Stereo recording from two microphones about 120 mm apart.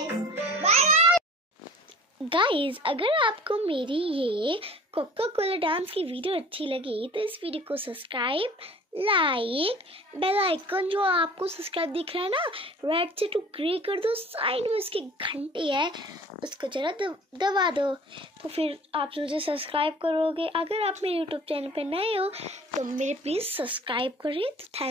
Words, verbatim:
Guys, अगर आपको मेरी ये कोको कोला डांस की वीडियो अच्छी लगी तो इस वीडियो को सब्सक्राइब, लाइक, बेल आइकन जो आपको सब्सक्राइब दिख रहा है ना रेड से टू ग्रे कर दो। साइड में उसकी घंटी है उसको जरा दबा दो तो फिर आप मुझे सब्सक्राइब करोगे। अगर आप मेरे यूट्यूब चैनल पे नए हो तो मेरे प्लीज़ सब्सक्राइब करें। तो थैंक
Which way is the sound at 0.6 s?
60° right (ahead or behind).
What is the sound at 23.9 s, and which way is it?
Speech, 45° right (ahead or behind).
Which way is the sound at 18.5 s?
55° right (ahead or behind).